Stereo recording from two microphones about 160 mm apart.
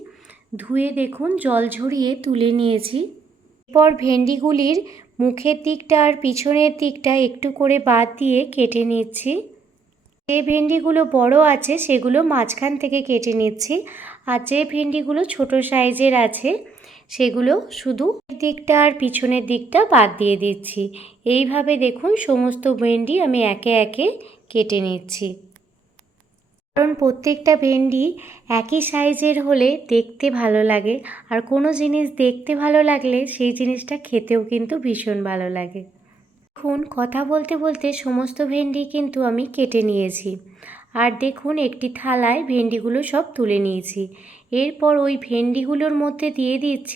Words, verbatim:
ধুয়ে দেখুন জল ঝরিয়ে তুলে নিয়েছি। এরপর ভেন্ডিগুলির মুখের দিকটা আর পিছনের দিকটা একটু করে বাদ দিয়ে কেটে নিচ্ছি। যে ভেন্ডিগুলো বড় আছে সেগুলো মাঝখান থেকে কেটে নিচ্ছি, আর যে ভেন্ডিগুলো ছোট সাইজের আছে সেগুলো শুধু দিকটা আর পিছনের দিকটা বাদ দিয়ে দিচ্ছি। এইভাবে দেখুন সমস্ত ভেন্ডি আমি একে একে কেটে নিচ্ছি, কারণ প্রত্যেকটা ভেন্ডি একই সাইজের হলে দেখতে ভালো লাগে, আর কোনো জিনিস দেখতে ভালো লাগলে সেই জিনিসটা খেতেও কিন্তু ভীষণ ভালো লাগে। দেখুন কথা বলতে বলতে সমস্ত ভেন্ডি কিন্তু আমি কেটে নিয়েছি, আর দেখুন একটি থালায় ভেন্ডিগুলো সব তুলে নিয়েছি। এরপর ওই ভেন্ডিগুলোর মধ্যে দিয়ে দিচ্ছি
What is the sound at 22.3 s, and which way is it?
A woman's voice, 5° right (ahead or behind).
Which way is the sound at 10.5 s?
15° right (ahead or behind).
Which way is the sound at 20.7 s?
40° left (ahead or behind).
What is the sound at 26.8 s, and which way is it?
Speech, 20° right (ahead or behind).